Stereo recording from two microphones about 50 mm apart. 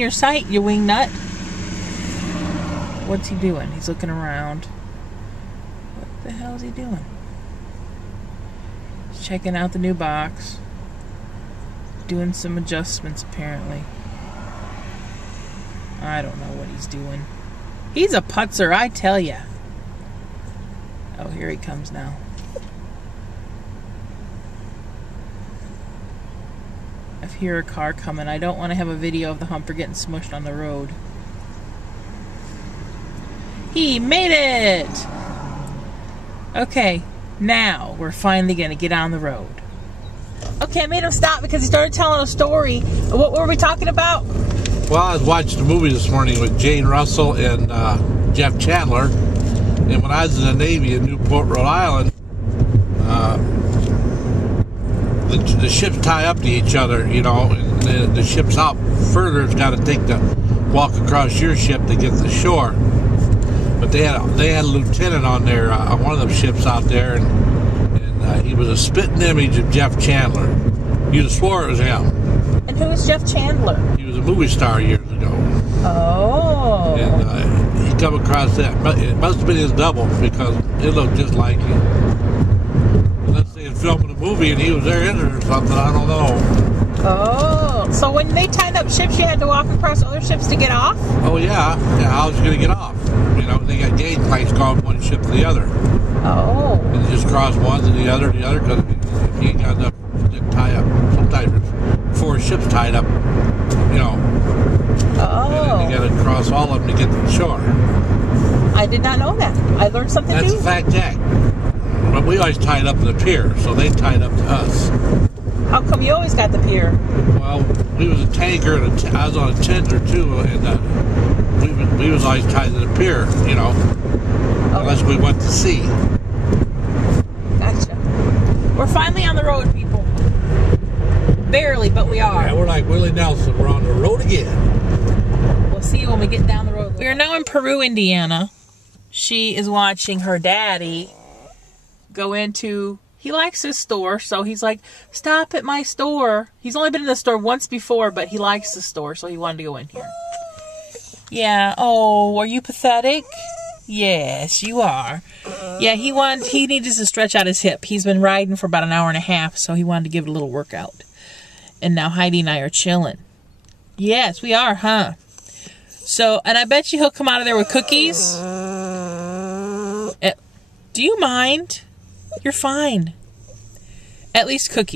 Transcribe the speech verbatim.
Your sight, you wing nut. What's he doing? He's looking around. What the hell is he doing? He's checking out the new box. Doing some adjustments, apparently. I don't know what he's doing. He's a putzer, I tell ya. Oh, here he comes now. I hear a car coming. I don't want to have a video of the humper getting smushed on the road. He made it! Okay, now we're finally going to get on the road. Okay, I made him stop because he started telling a story. What were we talking about? Well, I watched a movie this morning with Jane Russell and uh, Jeff Chandler. And when I was in the Navy in Newport, Rhode Island, uh, the, the ships tie up to each other, you know, and the, the ship's out further. It's got to take the walk across your ship to get to the shore. But they had a, they had a lieutenant on there uh, on one of them ships out there, and, and uh, he was a spitting image of Jeff Chandler. You'd have swore it was him. And who is Jeff Chandler? He was a movie star years ago. Oh. And uh, he come across that. It must have been his double because it looked just like him. Let's say he's filming a movie and he was there in it or something. I don't know. Oh. So when they tied up ships, you had to walk across other ships to get off? Oh, yeah. Yeah, how was you going to get off? You know, they got gauge planks going one ship to the other. Oh. And just cross one to the other to the other because if you ain't got enough to tie up, sometimes four ships tied up, you know. Oh. And you got to cross all of them to get to the shore. I did not know that. I learned something new. That's a fact, Jack. But we always tied up to the pier, so they tied up to us. How come you always got the pier? Well, we was a tanker, and a t I was on a tender too, and uh, we, was, we was always tied to the pier, you know, oh. Unless we went to sea. Gotcha. We're finally on the road, people. Barely, but we are. Yeah, we're like Willie Nelson. We're on the road again. We'll see you when we get down the road. We are now in Peru, Indiana. She is watching her daddy go into... He likes his store, so he's like, stop at my store. He's only been in the store once before, but he likes the store, so he wanted to go in here. Yeah. Oh, are you pathetic? Yes, you are. Yeah, he wanted, he needed to stretch out his hip. He's been riding for about an hour and a half, so he wanted to give it a little workout. And now Heidi and I are chilling. Yes, we are, huh? So, and I bet you he'll come out of there with cookies. Uh, do you mind? You're fine. At least cookies.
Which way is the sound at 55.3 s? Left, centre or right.
Centre.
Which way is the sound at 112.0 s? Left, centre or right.
Centre.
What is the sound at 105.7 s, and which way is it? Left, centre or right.
Speech, centre.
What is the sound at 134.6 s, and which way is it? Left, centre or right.
Speech, centre.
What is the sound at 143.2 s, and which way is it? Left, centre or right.
Speech, right.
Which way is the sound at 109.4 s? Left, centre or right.
Right.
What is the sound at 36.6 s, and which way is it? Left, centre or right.
Speech, right.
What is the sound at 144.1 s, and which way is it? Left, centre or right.
Speech, right.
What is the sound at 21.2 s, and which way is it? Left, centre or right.
Speech, centre.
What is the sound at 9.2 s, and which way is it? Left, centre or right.
Speech, centre.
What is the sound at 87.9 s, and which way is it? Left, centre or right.
Speech, right.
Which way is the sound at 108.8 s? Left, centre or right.
Right.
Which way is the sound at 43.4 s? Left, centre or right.
Right.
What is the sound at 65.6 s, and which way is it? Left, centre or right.
Speech, centre.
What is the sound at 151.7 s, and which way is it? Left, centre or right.
Speech, centre.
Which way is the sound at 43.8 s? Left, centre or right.
Right.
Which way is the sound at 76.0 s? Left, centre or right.
Right.